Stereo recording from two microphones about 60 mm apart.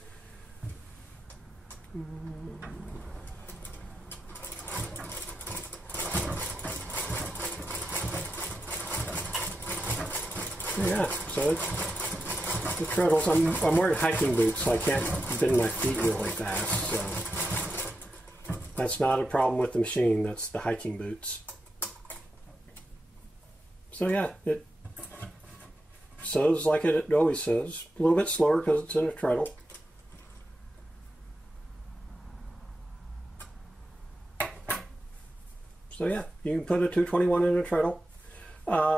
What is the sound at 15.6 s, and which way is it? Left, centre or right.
Speech, centre.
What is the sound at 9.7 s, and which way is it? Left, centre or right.
Vehicle, left.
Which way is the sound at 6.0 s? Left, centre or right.
Left.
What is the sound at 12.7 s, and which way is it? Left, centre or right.
Speech, left.